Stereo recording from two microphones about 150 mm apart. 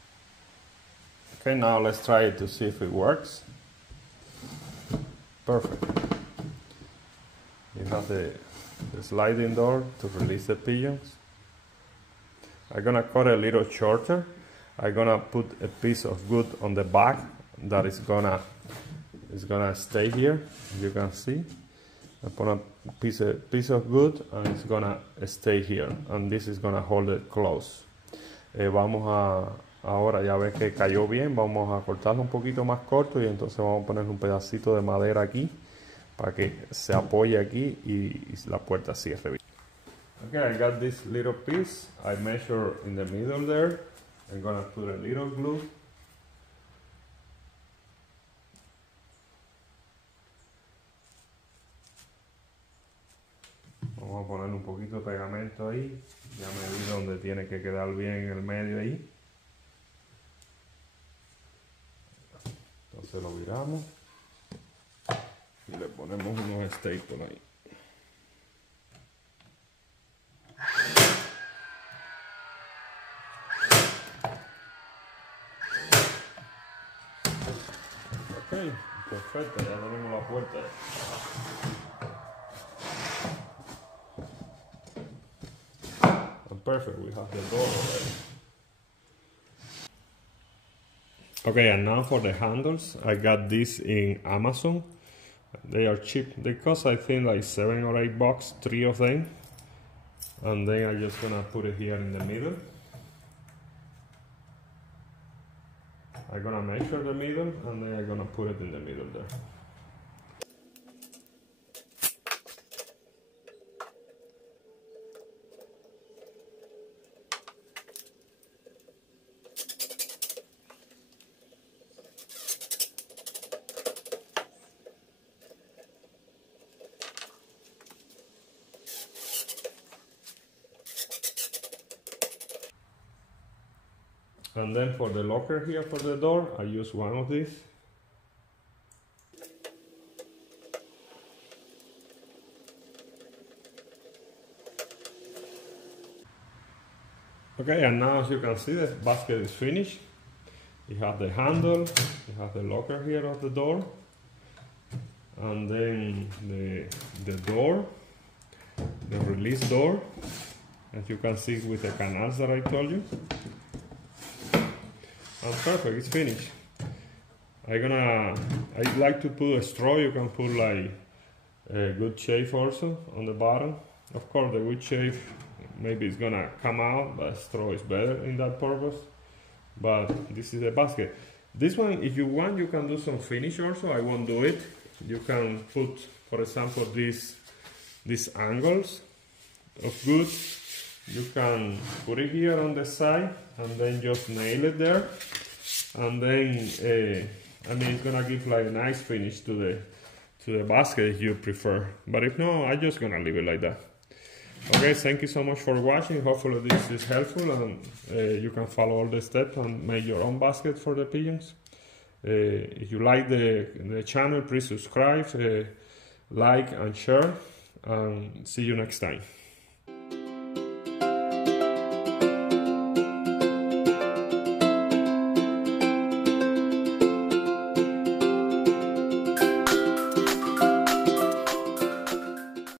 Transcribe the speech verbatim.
Okay, now let's try it to see if it works. Perfect. You have the, the sliding door to release the pigeons. I'm gonna cut it a little shorter. I'm gonna put a piece of wood on the back that is gonna is gonna stay here. You can see. I put a piece of, piece of wood and it's gonna stay here, and this is gonna hold it close. Eh, vamos a ahora ya ves que cayó bien. Vamos a cortarlo un poquito más corto y entonces vamos a poner un pedacito de madera aquí para que se apoye aquí y, y la puerta cierre bien. Okay, I got this little piece. I measure in the middle there. I'm gonna put a little glue. Vamos a poner un poquito de pegamento ahí. Ya me vi donde tiene que quedar bien en el medio ahí. Entonces lo viramos y le ponemos unos staples ahí. Ok, perfecto, ya tenemos la puerta. And perfect, we have the door already. Okay, and now for the handles. I got this in Amazon. They are cheap. They cost, I think, like seven or eight bucks, three of them. And then I'm just gonna put it here in the middle. I'm gonna measure the middle and then I'm gonna put it in the middle there. And then for the locker here for the door, I use one of these. Okay, and now as you can see, the basket is finished. You have the handle, you have the locker here of the door, and then the, the door, the release door, as you can see with the canals that I told you. And perfect, it's finished. I'm gonna, I like to put a straw. You can put like a good shave also on the bottom. Of course, the wood shave maybe it's gonna come out, but straw is better in that purpose. But this is the basket. This one, if you want, you can do some finish also. I won't do it. You can put, for example, these these angles of wood. You can put it here on the side and then just nail it there, and then uh, I mean it's gonna give like a nice finish to the to the basket if you prefer. But if not, I'm just gonna leave it like that. Okay, thank you so much for watching. Hopefully this is helpful and uh, you can follow all the steps and make your own basket for the pigeons. Uh, if you like the the channel, please subscribe, uh, like and share, and see you next time.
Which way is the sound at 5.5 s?
25° right (ahead or behind).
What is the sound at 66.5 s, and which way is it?
Speech, 65° left (ahead or behind).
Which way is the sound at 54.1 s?
20° left (ahead or behind).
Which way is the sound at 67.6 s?
55° left (ahead or behind).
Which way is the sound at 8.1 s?
20° right (ahead or behind).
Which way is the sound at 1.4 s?
25° right (ahead or behind).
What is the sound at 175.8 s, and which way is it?
Speech, 90° left.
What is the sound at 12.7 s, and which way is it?
Speech, 20° right (ahead or behind).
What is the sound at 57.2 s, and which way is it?
Speech, 15° left (ahead or behind).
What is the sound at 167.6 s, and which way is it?
Speech, 75° left (ahead or behind).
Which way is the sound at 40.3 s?
30° left (ahead or behind).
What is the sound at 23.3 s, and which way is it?
Speech, 30° right (ahead or behind).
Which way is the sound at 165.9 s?
70° left (ahead or behind).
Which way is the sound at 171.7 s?
75° left (ahead or behind).